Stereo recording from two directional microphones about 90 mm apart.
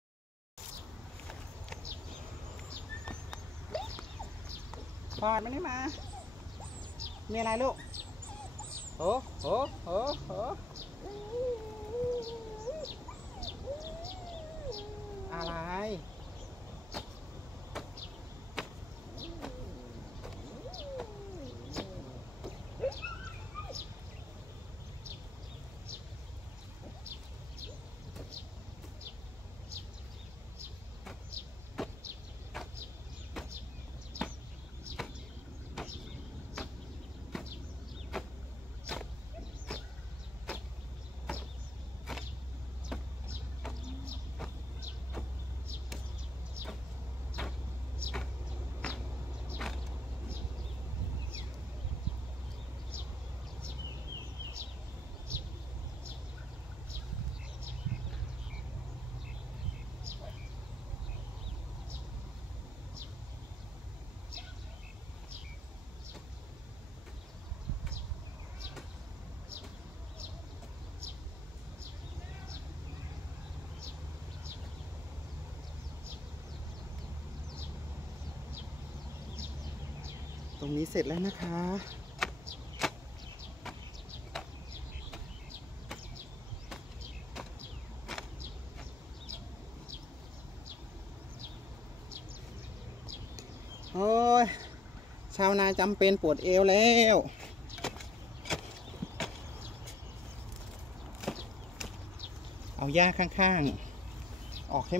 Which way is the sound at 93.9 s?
40° right (ahead or behind).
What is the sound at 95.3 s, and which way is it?
Speech, 55° right (ahead or behind).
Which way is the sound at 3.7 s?
10° left (ahead or behind).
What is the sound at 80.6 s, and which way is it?
Speech, 35° right (ahead or behind).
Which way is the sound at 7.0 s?
30° right (ahead or behind).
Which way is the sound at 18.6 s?
5° right (ahead or behind).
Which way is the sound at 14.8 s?
25° right (ahead or behind).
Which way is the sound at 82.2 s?
Centre (ahead or behind).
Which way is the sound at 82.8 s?
Centre (ahead or behind).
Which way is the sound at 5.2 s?
45° right (ahead or behind).